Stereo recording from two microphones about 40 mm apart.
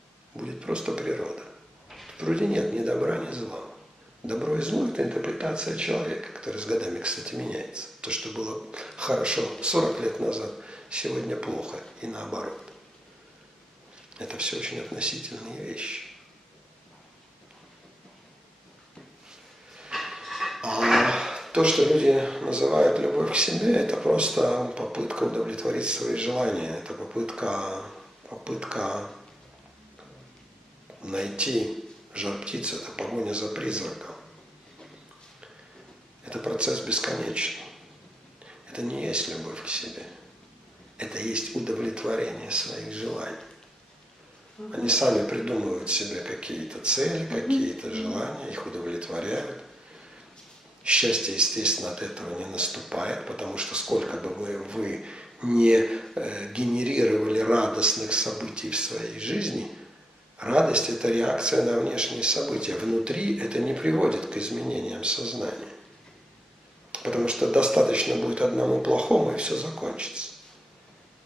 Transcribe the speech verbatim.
будет просто природа. В природе нет ни добра, ни зла. Добро и зло – это интерпретация человека, которая с годами, кстати, меняется. То, что было хорошо сорок лет назад, сегодня плохо, и наоборот. Это все очень относительные вещи. А то, что люди называют любовь к себе, это просто попытка удовлетворить свои желания, это попытка, попытка найти жар-птицу, это погоня за призраком. Это процесс бесконечный. Это не есть любовь к себе. Это есть удовлетворение своих желаний. Они сами придумывают себе какие-то цели, какие-то желания, их удовлетворяют. Счастье, естественно, от этого не наступает, потому что сколько бы вы, вы не э, генерировали радостных событий в своей жизни, радость – это реакция на внешние события. Внутри это не приводит к изменениям сознания. Потому что достаточно будет одному плохому, и все закончится.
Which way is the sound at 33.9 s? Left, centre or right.
Centre.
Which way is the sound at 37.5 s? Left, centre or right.
Centre.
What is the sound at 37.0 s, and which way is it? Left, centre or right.
A man's voice, centre.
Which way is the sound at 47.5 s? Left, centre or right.
Right.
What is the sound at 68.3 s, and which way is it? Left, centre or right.
Speech, centre.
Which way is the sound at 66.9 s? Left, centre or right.
Right.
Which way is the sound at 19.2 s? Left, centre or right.
Centre.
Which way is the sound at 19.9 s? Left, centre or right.
Centre.